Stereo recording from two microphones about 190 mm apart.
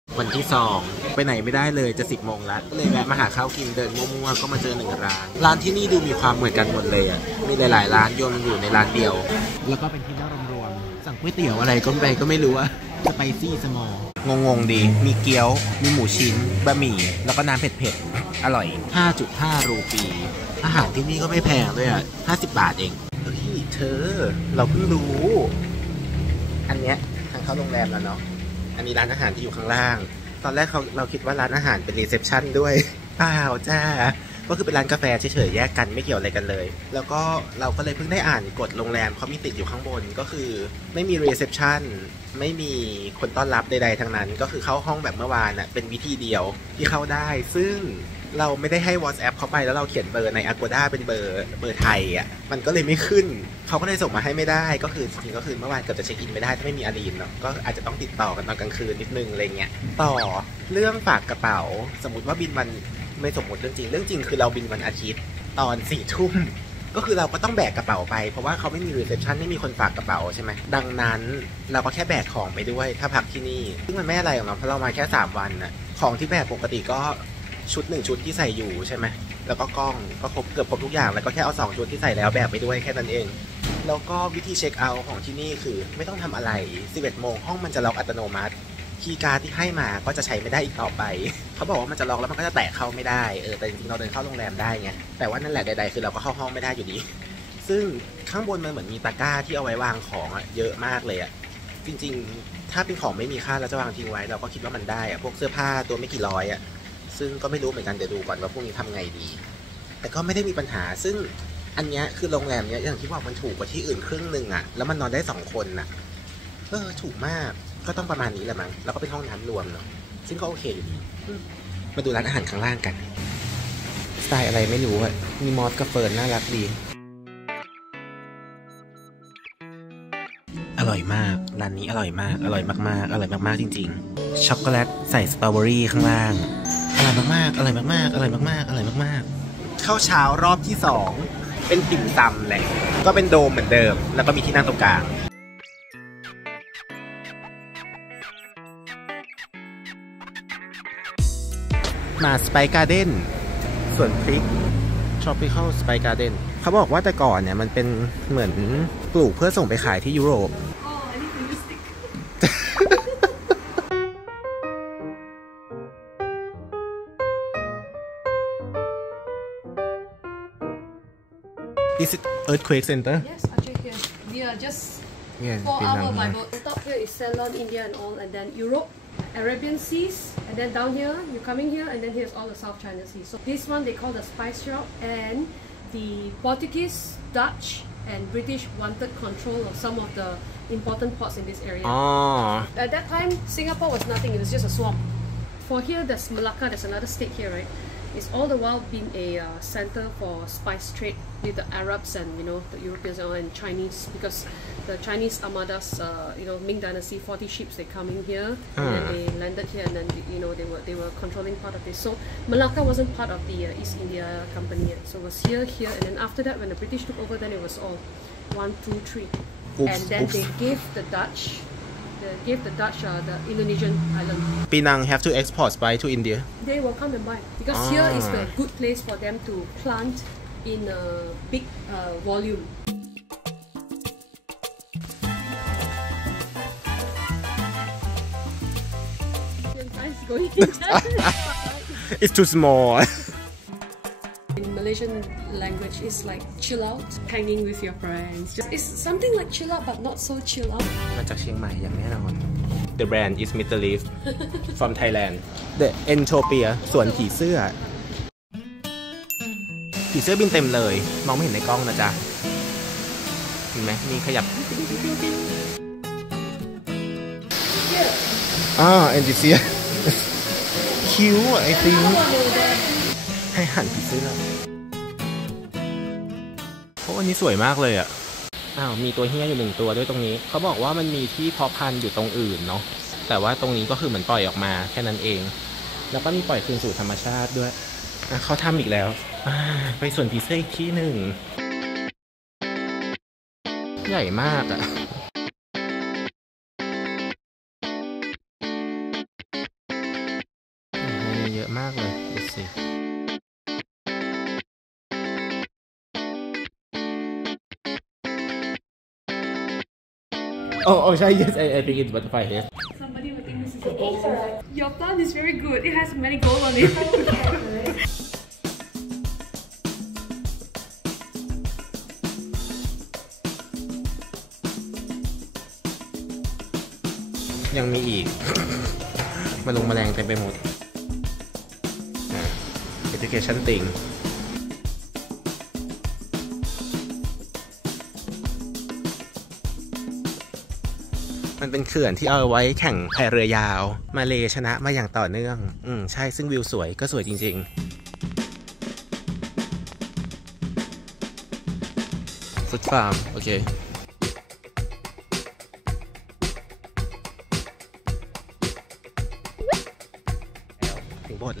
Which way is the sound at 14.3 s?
Centre (ahead or behind).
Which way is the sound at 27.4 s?
20° left (ahead or behind).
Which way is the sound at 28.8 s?
30° right (ahead or behind).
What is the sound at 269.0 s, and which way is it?
Speech, centre (ahead or behind).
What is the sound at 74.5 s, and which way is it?
Speech, 10° left (ahead or behind).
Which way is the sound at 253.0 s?
Centre (ahead or behind).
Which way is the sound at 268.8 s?
10° left (ahead or behind).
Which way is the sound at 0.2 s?
Centre (ahead or behind).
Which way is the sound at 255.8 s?
5° right (ahead or behind).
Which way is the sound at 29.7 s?
10° right (ahead or behind).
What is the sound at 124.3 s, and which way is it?
Speech, centre (ahead or behind).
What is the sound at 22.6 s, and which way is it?
A man's voice, centre (ahead or behind).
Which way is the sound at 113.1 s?
5° left (ahead or behind).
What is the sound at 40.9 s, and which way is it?
Speech, 5° right (ahead or behind).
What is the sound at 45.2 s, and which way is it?
Speech, centre (ahead or behind).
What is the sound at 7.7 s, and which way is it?
Speech, 5° left (ahead or behind).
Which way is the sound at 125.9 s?
10° left (ahead or behind).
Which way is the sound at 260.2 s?
Centre (ahead or behind).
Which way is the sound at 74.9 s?
5° right (ahead or behind).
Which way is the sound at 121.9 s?
Centre (ahead or behind).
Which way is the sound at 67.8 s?
Centre (ahead or behind).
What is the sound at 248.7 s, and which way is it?
A woman's voice, 60° right (ahead or behind).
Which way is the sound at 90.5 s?
Centre (ahead or behind).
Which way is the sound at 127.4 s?
Centre (ahead or behind).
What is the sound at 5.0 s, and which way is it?
Speech, centre (ahead or behind).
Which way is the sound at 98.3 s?
Centre (ahead or behind).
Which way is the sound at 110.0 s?
Centre (ahead or behind).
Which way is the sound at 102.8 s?
Centre (ahead or behind).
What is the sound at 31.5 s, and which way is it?
A man's voice, 15° right (ahead or behind).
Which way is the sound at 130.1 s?
Centre (ahead or behind).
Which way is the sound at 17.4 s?
5° left (ahead or behind).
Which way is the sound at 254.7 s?
25° right (ahead or behind).